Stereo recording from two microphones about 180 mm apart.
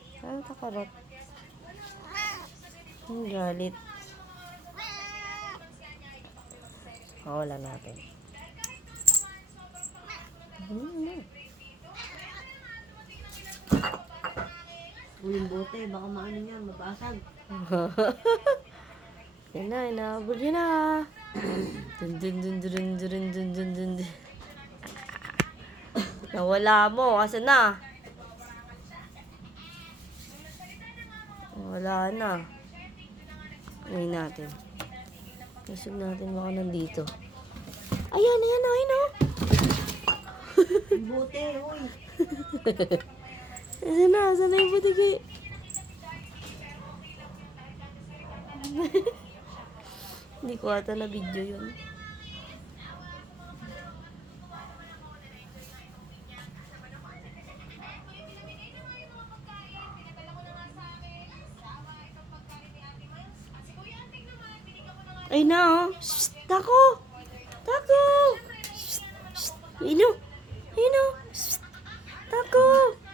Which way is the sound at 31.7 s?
15° left (ahead or behind).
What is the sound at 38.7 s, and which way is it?
Speech, centre (ahead or behind).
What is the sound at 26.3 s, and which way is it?
Music, centre (ahead or behind).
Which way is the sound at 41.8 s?
15° left (ahead or behind).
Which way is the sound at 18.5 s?
Centre (ahead or behind).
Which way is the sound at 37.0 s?
20° left (ahead or behind).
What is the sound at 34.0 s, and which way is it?
Music, 5° left (ahead or behind).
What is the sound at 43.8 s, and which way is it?
Speech, centre (ahead or behind).